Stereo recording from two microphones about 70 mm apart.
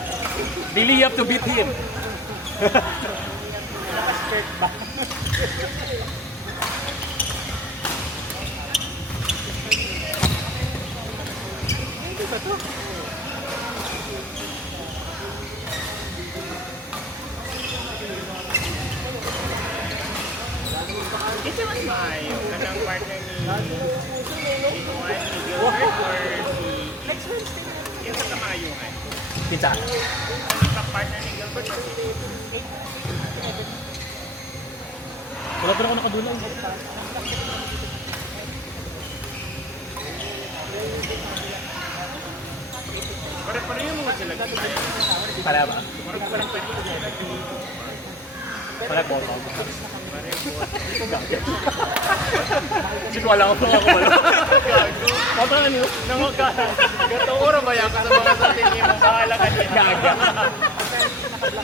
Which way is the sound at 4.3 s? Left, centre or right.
Right.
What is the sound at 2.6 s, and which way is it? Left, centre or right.
A man's voice, left.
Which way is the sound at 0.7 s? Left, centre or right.
Left.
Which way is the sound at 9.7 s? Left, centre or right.
Centre.